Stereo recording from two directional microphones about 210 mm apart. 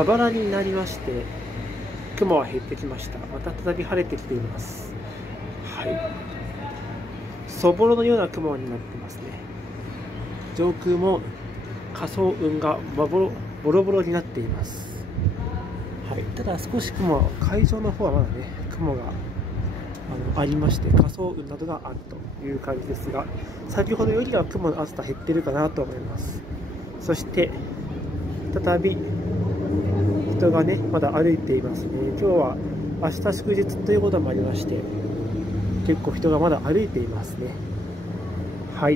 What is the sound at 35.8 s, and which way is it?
Speech, 20° right (ahead or behind).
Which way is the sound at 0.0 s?
10° right (ahead or behind).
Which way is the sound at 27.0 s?
15° right (ahead or behind).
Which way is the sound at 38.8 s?
10° right (ahead or behind).